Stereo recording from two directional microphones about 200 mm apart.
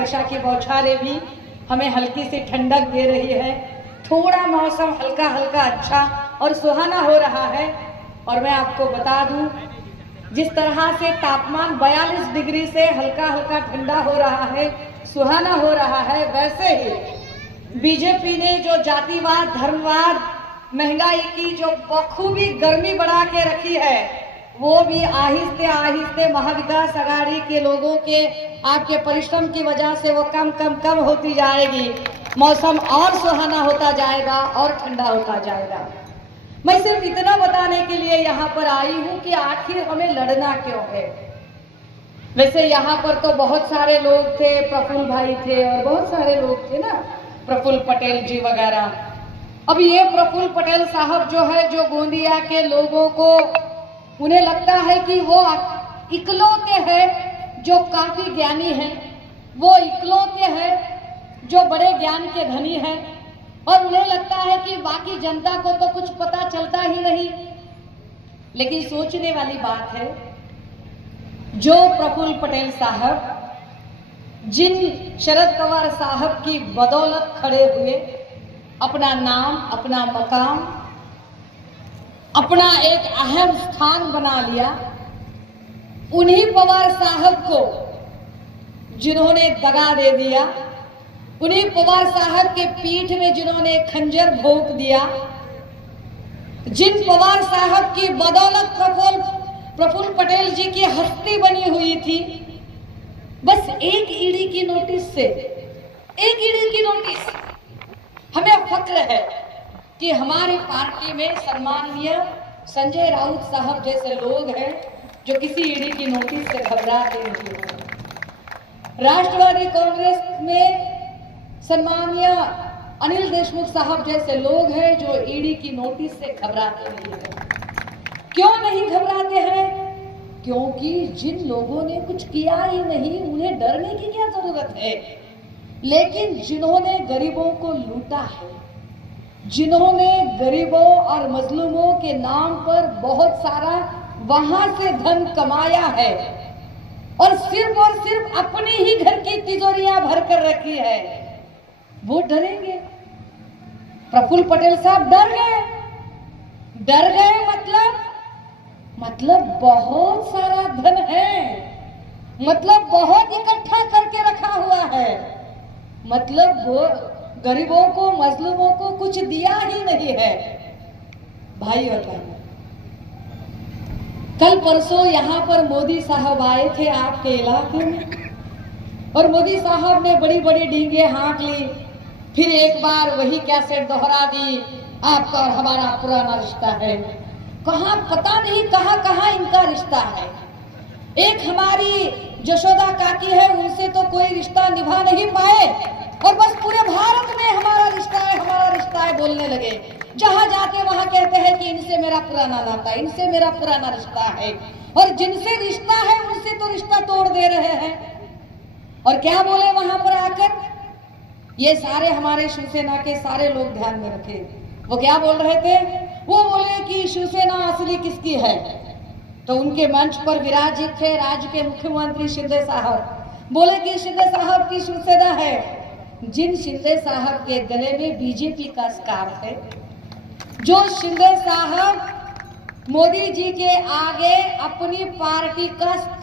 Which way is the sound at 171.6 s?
20° right (ahead or behind).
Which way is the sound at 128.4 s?
25° right (ahead or behind).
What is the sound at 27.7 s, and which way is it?
A woman's voice, 25° right (ahead or behind).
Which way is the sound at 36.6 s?
10° right (ahead or behind).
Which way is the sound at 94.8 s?
20° right (ahead or behind).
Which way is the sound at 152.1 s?
20° right (ahead or behind).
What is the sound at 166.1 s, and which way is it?
A woman's voice, 20° right (ahead or behind).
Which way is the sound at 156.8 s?
20° right (ahead or behind).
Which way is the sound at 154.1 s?
20° right (ahead or behind).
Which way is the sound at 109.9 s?
25° right (ahead or behind).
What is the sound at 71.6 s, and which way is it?
A woman's voice, 10° right (ahead or behind).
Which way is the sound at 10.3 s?
10° right (ahead or behind).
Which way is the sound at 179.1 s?
20° right (ahead or behind).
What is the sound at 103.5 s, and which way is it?
A woman's voice, 25° right (ahead or behind).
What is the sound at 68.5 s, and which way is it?
A woman's voice, 10° right (ahead or behind).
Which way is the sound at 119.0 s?
20° right (ahead or behind).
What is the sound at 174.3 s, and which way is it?
A woman's voice, 20° right (ahead or behind).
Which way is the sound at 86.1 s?
20° right (ahead or behind).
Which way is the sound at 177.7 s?
45° right (ahead or behind).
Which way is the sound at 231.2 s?
20° right (ahead or behind).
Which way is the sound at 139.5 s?
25° right (ahead or behind).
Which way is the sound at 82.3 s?
20° right (ahead or behind).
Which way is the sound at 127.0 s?
55° left (ahead or behind).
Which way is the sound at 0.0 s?
10° right (ahead or behind).